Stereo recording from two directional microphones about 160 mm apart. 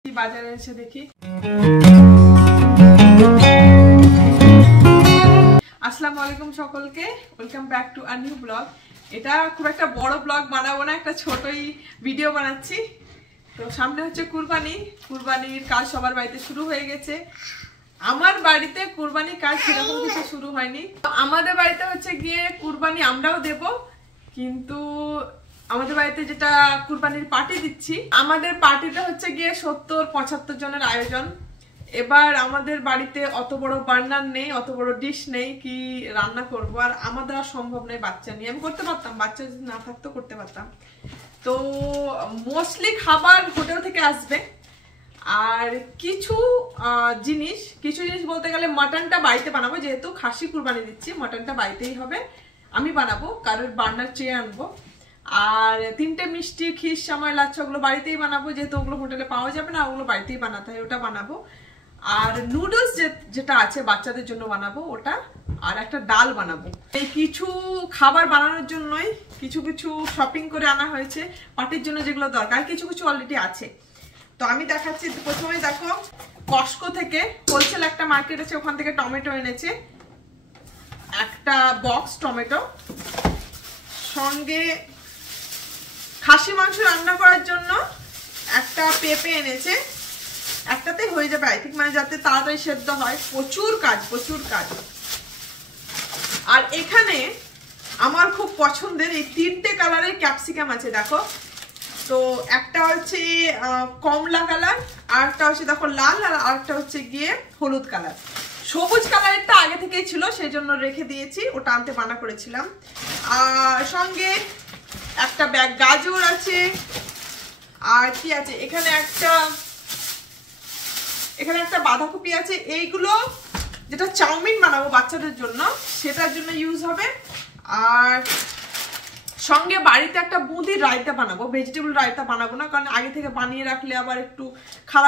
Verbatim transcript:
বাজারে এসে দেখি। আসসালামু আলাইকুম সকলকে, welcome back to a new blog. এটা খুব একটা বড় ব্লগ বানাবো না, একটা ছোটই ভিডিও বানাচ্ছি। তো সামনে হচ্ছে কুরবানি, কুরবানির কাজ সবার বাড়িতে শুরু হয়ে গেছে। আমার বাড়িতে কুরবানির কাজ সেরকম কিছু শুরু হয়নি। আমাদের বাড়িতে হচ্ছে গিয়ে কুরবানি আমরাও দেব, কিন্তু আমাদের বাড়িতে যেটা কুরবানির পার্টি দিচ্ছি, আমাদের পার্টিটা হচ্ছে গিয়ে সত্তর পঁচাত্তর জনের আয়োজন। এবার আমাদের বাড়িতে অত বড় বার্নার নেই, অত বড় ডিশ নেই কি রান্না করবো, আর আমাদের আর সম্ভব নেই বাচ্চা নিয়ে। আমি করতে পারতাম, বাচ্চা যদি না থাকতো করতে পারতাম। তো মোস্টলি খাবার হোটেল থেকে আসবে, আর কিছু জিনিস কিছু জিনিস বলতে গেলে মাটনটা বাড়িতে বানাবো, যেহেতু খাসি কুরবানি দিচ্ছি মাটনটা বাড়িতেই হবে, আমি বানাবো, কারোর বার্নার চেয়ে আনবো। আর তিনটে মিষ্টি খিস সময় লাচ্ছা ওগুলো বাড়িতেই বানাবো, যেহেতু ওগুলো হোটেলে পাওয়া যাবে না, ওগুলো বাড়িতেই বানাতে হয়, ওটা বানাবো। আর নুডলস যেটা আছে বাচ্চাদের জন্য বানাবো ওটা, আর একটা ডাল বানাবো। এই কিছু খাবার বানানোর জন্যই কিছু কিছু শপিং করে আনা হয়েছে পার্টির জন্য, যেগুলো দরকার কিছু কিছু অলরেডি আছে। তো আমি দেখাচ্ছি। প্রথমে দেখো, কস্কো থেকে হোলসেল একটা মার্কেট আছে, ওখান থেকে টমেটো এনেছে একটা বক্স টমেটো। সঙ্গে খাসি মাংস রান্না করার জন্য একটা পেঁপে এনেছে, একটাতে হয়ে যাবে আই থিঙ্ক, মানে যাতে তাড়াতাড়ি সেদ্ধ হয়। প্রচুর কাজ প্রচুর কাজ। আর এখানে আমার খুব পছন্দের এই তিনটে কালারের ক্যাপসিকাম আছে দেখো। তো একটা হচ্ছে কমলা কালার, আর একটা হচ্ছে দেখো লাল, আর আরেকটা হচ্ছে গিয়ে হলুদ কালার। সবুজ কালারেরটা আগে থেকেই ছিল, সেই জন্য রেখে দিয়েছি, ওটা আনতে বানা করেছিলাম। আর সঙ্গে একটা ব্যাগ গাজর আছে। আর কি আছে এখানে, একটা এখানে একটা বাঁধাকপি আছে। এইগুলো যেটা চাউমিন বানাবো বাচ্চাদের জন্য, সেটার জন্য ইউজ হবে। আর সঙ্গে বাড়িতে একটা বুঁদির রায়তা বানাবো, ভেজিটেবল রায়তা বানাবো না, কারণ আগে থেকে বানিয়ে রাখলে আবার একটু খারাপ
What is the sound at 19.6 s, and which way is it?
A child's voice, 25° right (ahead or behind).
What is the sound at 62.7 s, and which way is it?
A woman's voice, 5° left (ahead or behind).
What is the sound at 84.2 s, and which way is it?
Speech, 5° left (ahead or behind).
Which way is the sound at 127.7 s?
Centre (ahead or behind).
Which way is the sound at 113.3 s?
Centre (ahead or behind).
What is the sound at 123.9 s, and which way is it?
A woman's voice, centre (ahead or behind).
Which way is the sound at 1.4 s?
Centre (ahead or behind).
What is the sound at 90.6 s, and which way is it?
Speech, centre (ahead or behind).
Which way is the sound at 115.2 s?
Centre (ahead or behind).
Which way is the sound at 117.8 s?
Centre (ahead or behind).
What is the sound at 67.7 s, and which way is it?
A woman's voice, 5° left (ahead or behind).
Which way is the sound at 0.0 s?
Centre (ahead or behind).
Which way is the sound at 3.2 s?
Centre (ahead or behind).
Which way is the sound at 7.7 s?
5° left (ahead or behind).